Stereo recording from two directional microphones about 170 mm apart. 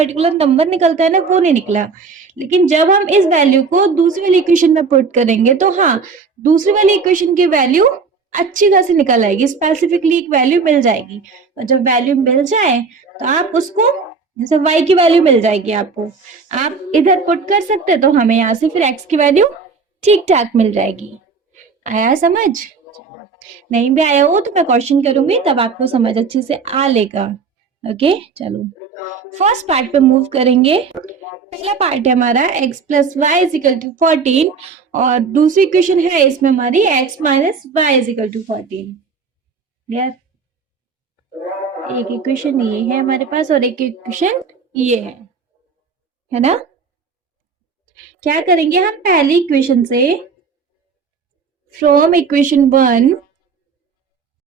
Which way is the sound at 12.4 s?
45° right (ahead or behind).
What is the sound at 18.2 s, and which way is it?
A woman's voice, 50° right (ahead or behind).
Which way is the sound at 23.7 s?
45° right (ahead or behind).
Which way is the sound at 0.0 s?
40° right (ahead or behind).